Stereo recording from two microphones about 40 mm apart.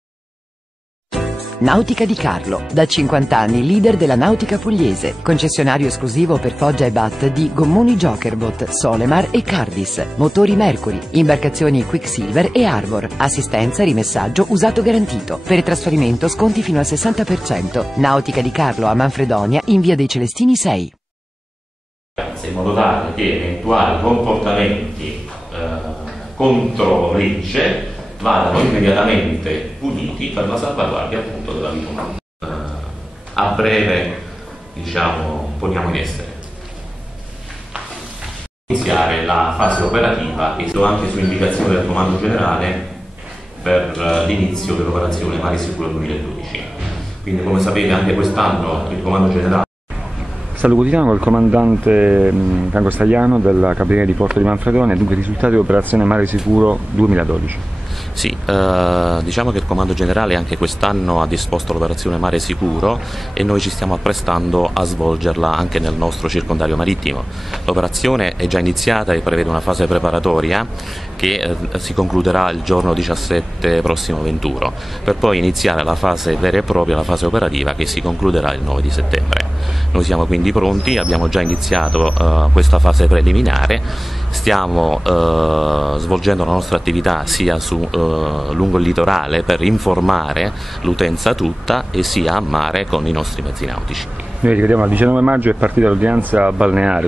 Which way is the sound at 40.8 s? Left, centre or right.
Left.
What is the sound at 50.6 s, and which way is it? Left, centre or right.
Speech, right.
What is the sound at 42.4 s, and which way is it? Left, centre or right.
A man's voice, centre.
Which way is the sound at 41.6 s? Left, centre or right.
Centre.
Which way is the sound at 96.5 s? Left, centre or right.
Right.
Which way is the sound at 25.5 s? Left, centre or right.
Centre.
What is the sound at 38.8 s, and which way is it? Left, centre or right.
Speech, centre.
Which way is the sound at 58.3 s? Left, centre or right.
Centre.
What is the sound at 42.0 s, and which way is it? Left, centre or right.
A man's voice, left.